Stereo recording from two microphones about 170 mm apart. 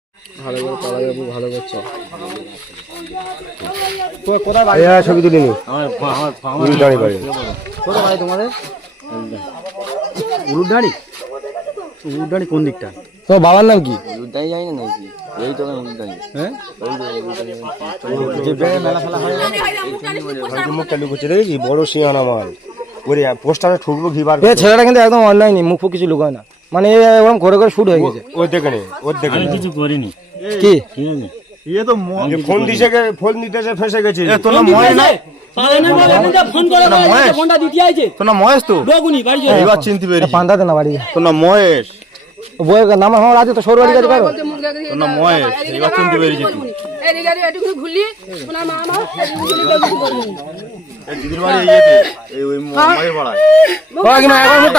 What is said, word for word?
ভালো করে পালা যাবো, ভালো করছে। তো কোথায় বাড়ি? হ্যাঁ ছবি তুলিনি আমার আমার দাঁড়ি বাড়ি। কোথায় বাড়ি তোমাদের? উলুরডাড়ি। উলুরডাড়ি কোন দিকটা? তো বাবার নাম কি? উলুরডাড়ি যাই না নাকি? এই তো উলুরডাড়ি। হ্যাঁ যে বেড়ে মেলা ফেলা হয় মুখটা লুকোচ্ছে দেখি বড় সিংহানা মাল ওরে পোস্টারে ঠুকবো ঘি বার। এই ছেলেটা কিন্তু একদম অনলাইন, মুখ কিছু লুকায় না, মানে এরকম ঘরে ঘরে শুট হয়ে গেছে। ওই দেখে নে, ওই দেখে নে, কিছু করিনি। কি কি আছে? ये तो ফোন দিছে কে ফোন নিতেছে ফেসে গেছে। এ তো না ময় নাই পালে না বলে এটা ফোন করে না ফোনটা দিতে আইছে তো না মহেশ তো ডগুনি বাড়ি যাও এবার চিনতে পেরেছি পান্ডা দেনা বাড়ি তো না মহেশ বইয়ের নাম আমার আছে তো সরবাড়ি কাছে পারো তো না মহেশ এবার চিনতে পেরেছি তুই এই রে গাড়ি একটু ঘুরলি ওনার মা মা এই দিদির বাড়ি এইতে এই ওই মায়ের বাড়া ওই না এখন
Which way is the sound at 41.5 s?
25° right (ahead or behind).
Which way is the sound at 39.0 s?
45° left (ahead or behind).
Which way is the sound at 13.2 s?
30° left (ahead or behind).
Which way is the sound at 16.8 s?
30° right (ahead or behind).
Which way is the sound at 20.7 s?
30° left (ahead or behind).